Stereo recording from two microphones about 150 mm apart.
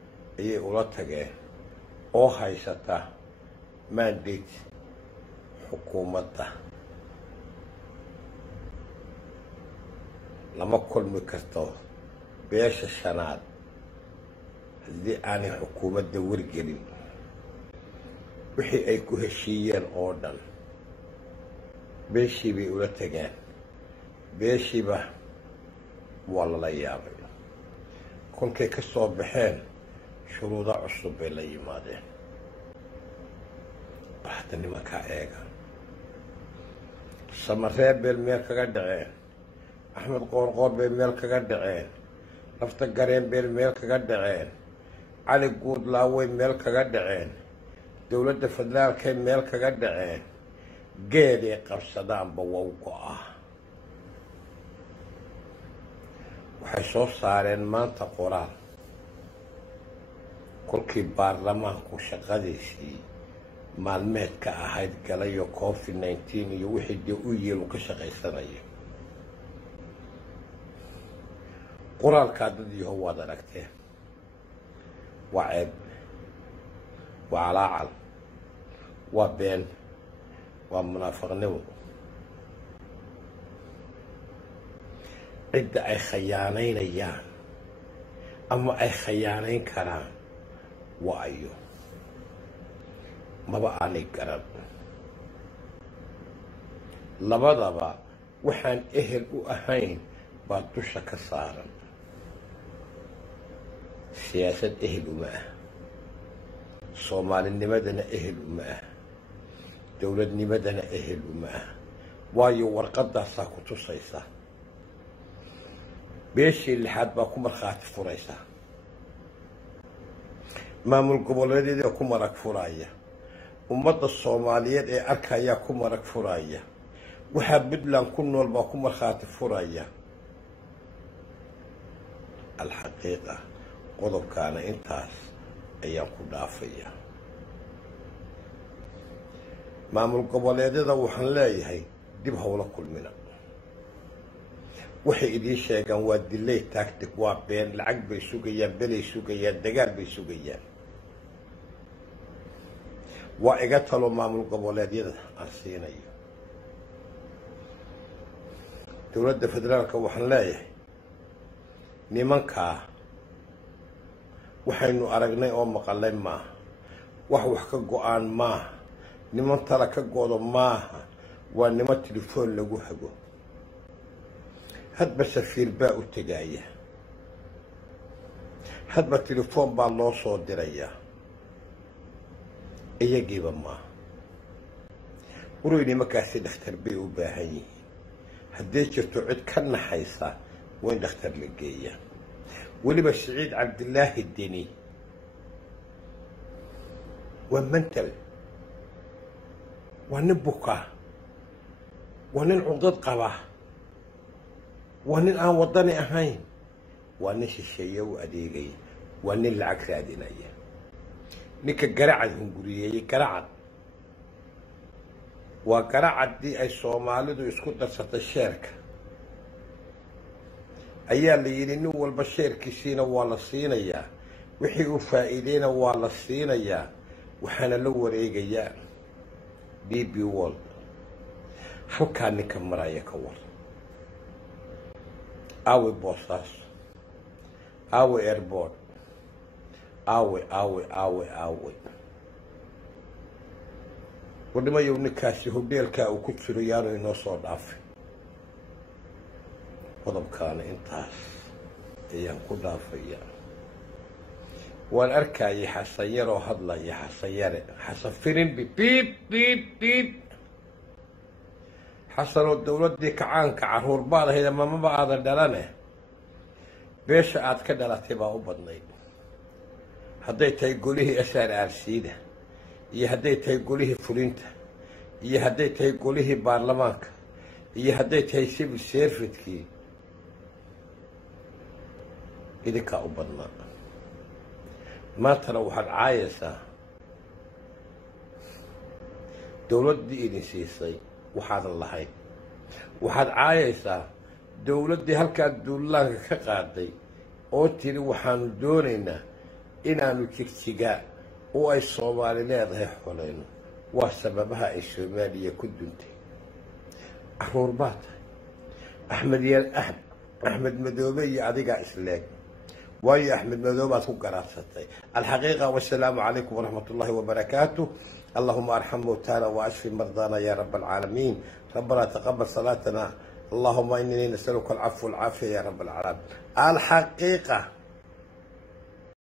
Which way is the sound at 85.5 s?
15° left (ahead or behind).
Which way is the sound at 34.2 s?
15° left (ahead or behind).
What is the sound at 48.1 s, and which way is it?
Speech, 15° left (ahead or behind).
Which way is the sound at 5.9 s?
15° left (ahead or behind).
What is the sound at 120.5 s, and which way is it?
A man's voice, 15° left (ahead or behind).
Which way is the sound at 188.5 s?
15° left (ahead or behind).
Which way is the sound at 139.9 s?
15° left (ahead or behind).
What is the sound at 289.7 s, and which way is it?
A man's voice, 15° left (ahead or behind).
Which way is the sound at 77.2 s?
10° left (ahead or behind).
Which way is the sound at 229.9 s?
15° left (ahead or behind).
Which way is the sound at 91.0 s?
15° left (ahead or behind).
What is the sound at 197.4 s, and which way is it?
A man's voice, 15° left (ahead or behind).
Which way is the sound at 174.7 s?
15° left (ahead or behind).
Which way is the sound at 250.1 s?
15° left (ahead or behind).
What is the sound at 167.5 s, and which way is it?
A man's voice, 15° left (ahead or behind).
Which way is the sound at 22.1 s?
15° left (ahead or behind).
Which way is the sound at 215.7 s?
15° left (ahead or behind).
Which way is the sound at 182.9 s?
15° left (ahead or behind).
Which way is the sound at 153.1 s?
15° left (ahead or behind).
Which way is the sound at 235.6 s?
15° left (ahead or behind).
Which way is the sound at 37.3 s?
15° left (ahead or behind).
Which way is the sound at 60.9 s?
15° left (ahead or behind).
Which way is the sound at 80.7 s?
15° left (ahead or behind).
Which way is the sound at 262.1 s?
15° left (ahead or behind).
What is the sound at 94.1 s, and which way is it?
Hiccup, 15° left (ahead or behind).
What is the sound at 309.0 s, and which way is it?
A man's voice, 15° left (ahead or behind).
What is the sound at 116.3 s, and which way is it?
A man's voice, 15° left (ahead or behind).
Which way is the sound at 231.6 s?
10° left (ahead or behind).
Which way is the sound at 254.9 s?
10° left (ahead or behind).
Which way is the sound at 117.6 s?
15° left (ahead or behind).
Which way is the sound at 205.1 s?
15° left (ahead or behind).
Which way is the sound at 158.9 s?
15° left (ahead or behind).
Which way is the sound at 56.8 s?
15° left (ahead or behind).